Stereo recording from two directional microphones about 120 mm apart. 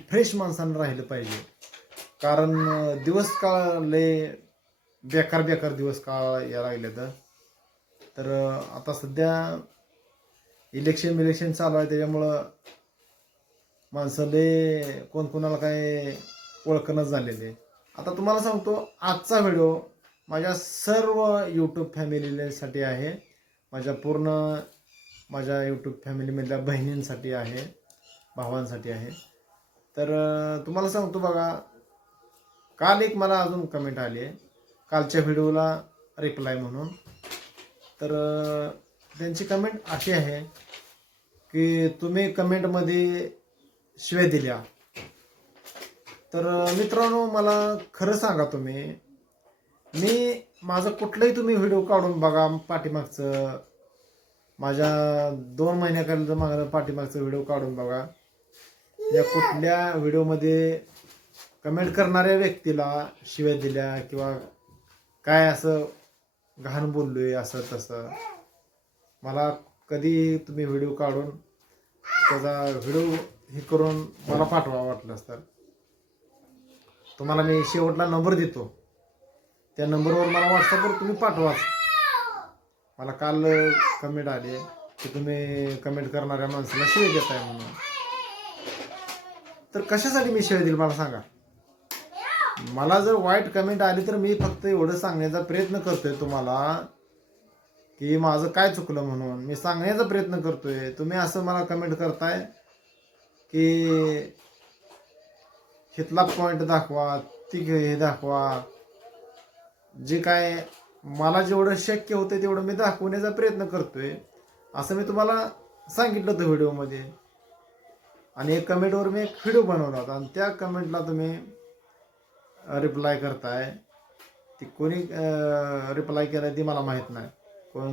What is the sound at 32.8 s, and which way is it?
Speech, 30° right (ahead or behind).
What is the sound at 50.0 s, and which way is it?
Speech, 30° right (ahead or behind).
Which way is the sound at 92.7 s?
25° right (ahead or behind).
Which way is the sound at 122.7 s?
30° right (ahead or behind).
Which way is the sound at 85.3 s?
25° right (ahead or behind).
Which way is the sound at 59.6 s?
30° right (ahead or behind).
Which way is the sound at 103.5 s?
30° right (ahead or behind).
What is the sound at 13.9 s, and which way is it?
Speech, 30° right (ahead or behind).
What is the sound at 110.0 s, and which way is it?
Speech, 30° right (ahead or behind).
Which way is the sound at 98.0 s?
30° right (ahead or behind).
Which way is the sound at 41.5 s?
30° right (ahead or behind).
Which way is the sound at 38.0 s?
30° right (ahead or behind).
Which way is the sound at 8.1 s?
30° right (ahead or behind).